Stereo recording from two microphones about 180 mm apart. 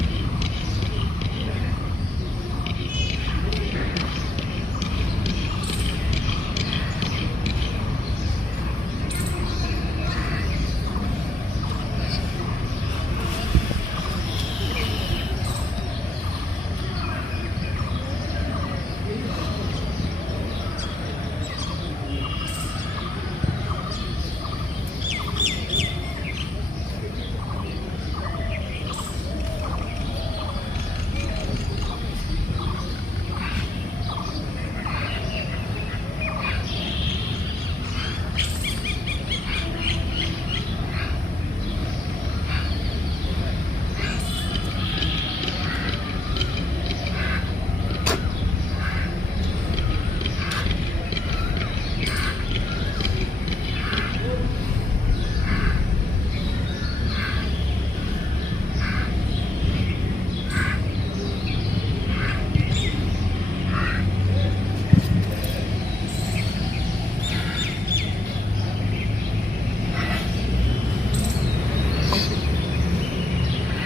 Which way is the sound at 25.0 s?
40° right (ahead or behind).